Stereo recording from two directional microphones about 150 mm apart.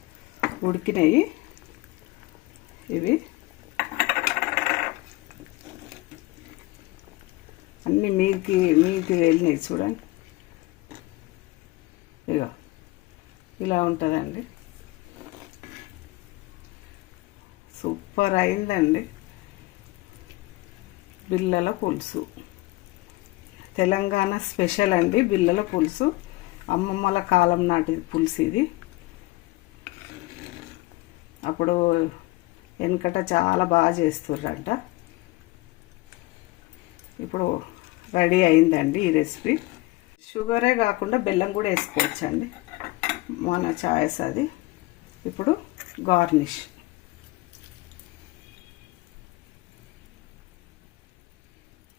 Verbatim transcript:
ఉడికినాయి ఇవి అన్నీ మీదికి మీదికి వెళ్ళినాయి చూడండి. ఇగో ఇలా ఉంటుందండి. సూపర్ అయిందండి బిళ్ళల పులుసు. తెలంగాణ స్పెషల్ అండి బిళ్ళల పులుసు. అమ్మమ్మల కాలం నాటి పులుసు ఇది. అప్పుడు వెనకట చాలా బాగా చేస్తుర్రంట. ఇప్పుడు రెడీ అయిందండి ఈ రెసిపీ. షుగరే కాకుండా బెల్లం కూడా వేసుకోవచ్చండి, మన చాయిస్ అది. ఇప్పుడు గార్నిష్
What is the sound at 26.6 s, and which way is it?
Speech, 50° left (ahead or behind).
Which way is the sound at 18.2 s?
50° left (ahead or behind).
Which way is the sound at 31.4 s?
55° left (ahead or behind).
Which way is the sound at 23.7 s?
50° left (ahead or behind).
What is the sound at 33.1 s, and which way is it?
Speech, 65° left (ahead or behind).